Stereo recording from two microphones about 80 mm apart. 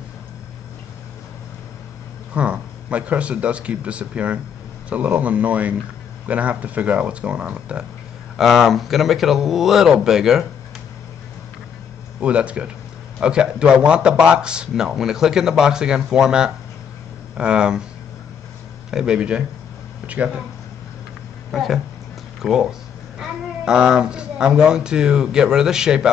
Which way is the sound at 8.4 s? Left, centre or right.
Centre.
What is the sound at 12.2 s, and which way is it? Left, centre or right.
Speech, centre.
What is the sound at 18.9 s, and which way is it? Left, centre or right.
A man's voice, centre.